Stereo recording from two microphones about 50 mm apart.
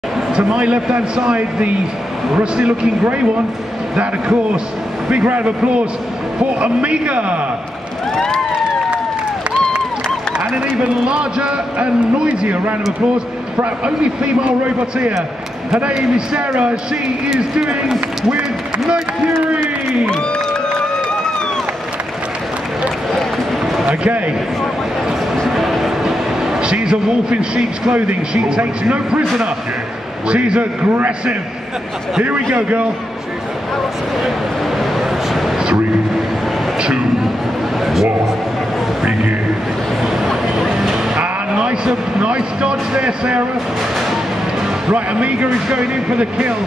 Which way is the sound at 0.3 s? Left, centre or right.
Centre.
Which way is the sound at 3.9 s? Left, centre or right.
Right.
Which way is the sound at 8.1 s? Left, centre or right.
Centre.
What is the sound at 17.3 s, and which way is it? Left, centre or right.
Speech, centre.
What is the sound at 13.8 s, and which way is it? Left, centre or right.
A man's voice, right.